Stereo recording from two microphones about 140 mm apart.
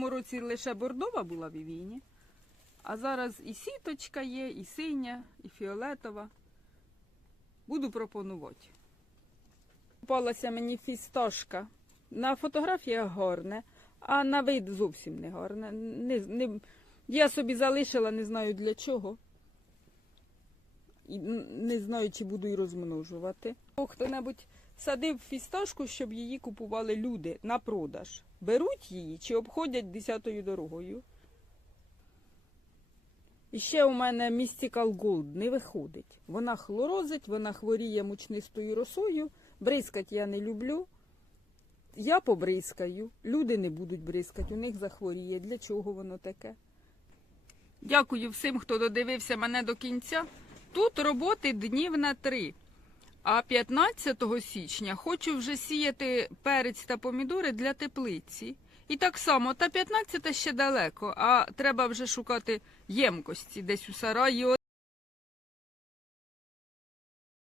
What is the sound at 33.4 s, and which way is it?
Speech, 10° left (ahead or behind).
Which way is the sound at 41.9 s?
20° left (ahead or behind).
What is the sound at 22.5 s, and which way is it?
Speech, 25° left (ahead or behind).